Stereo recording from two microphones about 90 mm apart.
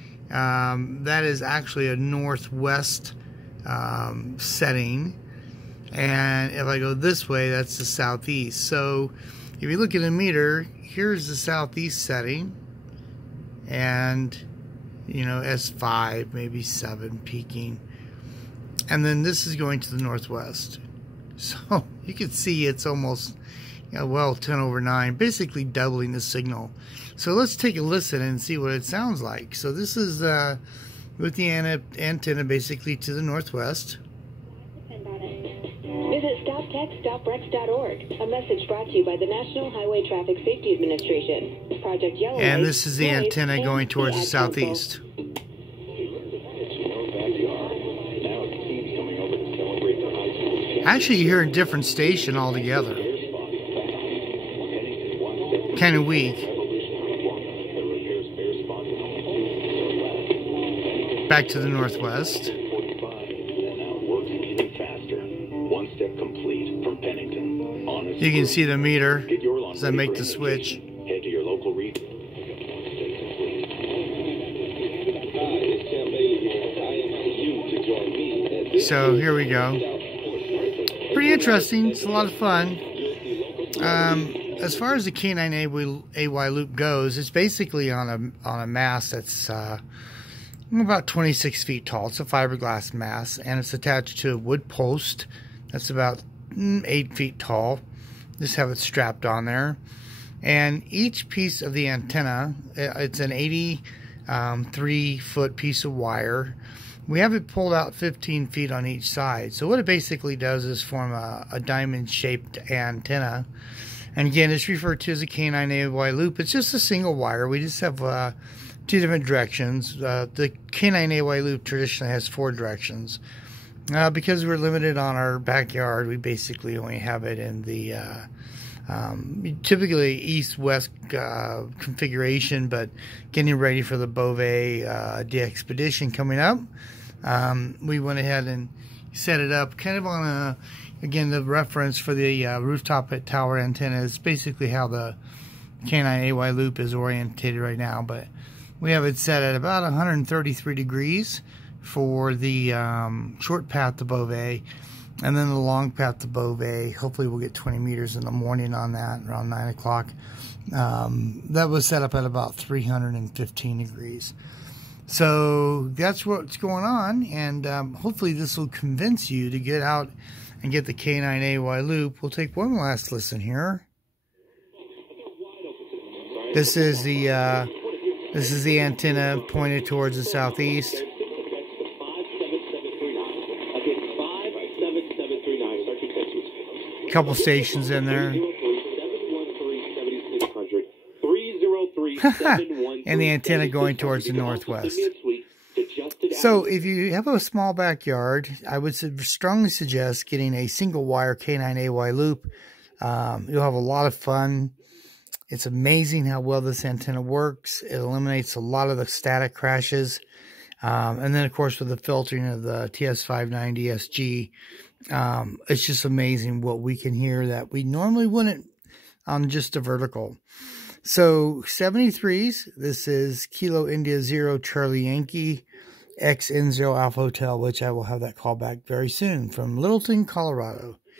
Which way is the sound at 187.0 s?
25° right (ahead or behind).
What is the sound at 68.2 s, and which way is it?
Speech, 5° right (ahead or behind).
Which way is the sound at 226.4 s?
55° right (ahead or behind).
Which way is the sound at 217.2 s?
55° right (ahead or behind).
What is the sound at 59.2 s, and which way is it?
Radio, 35° right (ahead or behind).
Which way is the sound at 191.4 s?
25° right (ahead or behind).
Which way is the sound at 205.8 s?
45° right (ahead or behind).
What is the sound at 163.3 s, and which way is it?
Speech, 90° right.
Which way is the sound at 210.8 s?
25° right (ahead or behind).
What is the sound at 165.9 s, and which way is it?
Speech, 25° right (ahead or behind).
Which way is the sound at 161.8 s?
75° right (ahead or behind).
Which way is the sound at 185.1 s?
30° right (ahead or behind).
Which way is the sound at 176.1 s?
35° right (ahead or behind).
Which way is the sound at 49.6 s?
40° right (ahead or behind).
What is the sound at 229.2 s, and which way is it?
Speech, 85° right.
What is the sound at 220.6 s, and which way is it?
Speech, 35° right (ahead or behind).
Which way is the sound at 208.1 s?
30° right (ahead or behind).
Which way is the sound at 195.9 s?
35° right (ahead or behind).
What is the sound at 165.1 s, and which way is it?
Speech, 35° right (ahead or behind).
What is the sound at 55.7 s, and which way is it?
Speech, 5° right (ahead or behind).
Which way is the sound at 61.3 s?
10° right (ahead or behind).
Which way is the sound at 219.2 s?
20° right (ahead or behind).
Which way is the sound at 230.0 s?
45° right (ahead or behind).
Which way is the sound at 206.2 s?
25° right (ahead or behind).